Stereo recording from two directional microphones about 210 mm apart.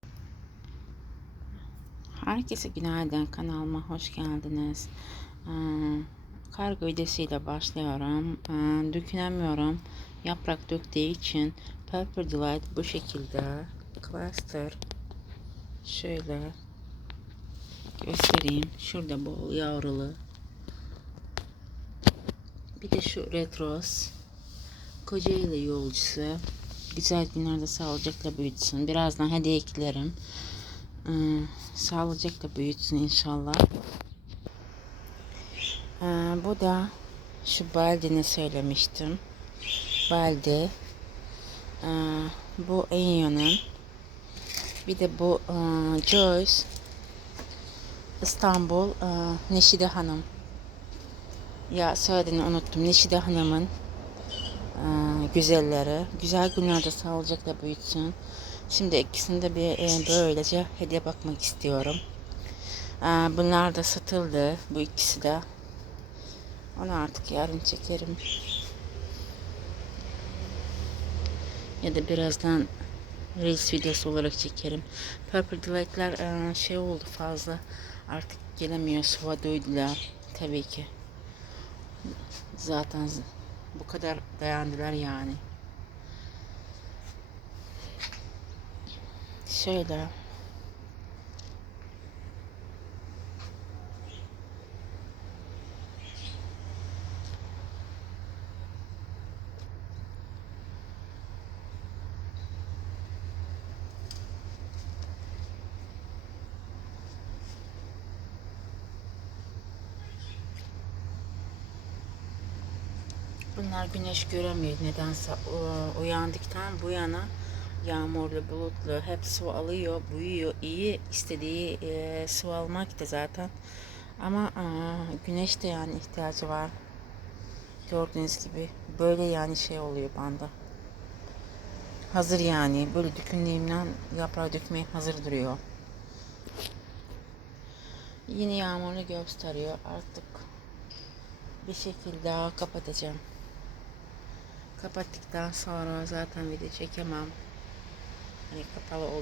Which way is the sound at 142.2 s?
20° right (ahead or behind).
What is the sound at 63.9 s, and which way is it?
Speech, 10° right (ahead or behind).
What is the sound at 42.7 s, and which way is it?
Speech, 10° right (ahead or behind).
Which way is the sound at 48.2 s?
30° right (ahead or behind).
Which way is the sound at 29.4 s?
25° right (ahead or behind).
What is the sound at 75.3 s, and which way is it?
Speech, 5° right (ahead or behind).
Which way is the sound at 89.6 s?
10° right (ahead or behind).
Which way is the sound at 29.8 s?
5° right (ahead or behind).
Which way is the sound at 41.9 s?
10° right (ahead or behind).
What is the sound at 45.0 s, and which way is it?
Speech, 15° right (ahead or behind).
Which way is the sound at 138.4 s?
10° right (ahead or behind).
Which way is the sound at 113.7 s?
5° right (ahead or behind).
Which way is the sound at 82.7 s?
20° right (ahead or behind).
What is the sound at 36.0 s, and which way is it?
Speech, 10° right (ahead or behind).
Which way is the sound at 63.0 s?
5° right (ahead or behind).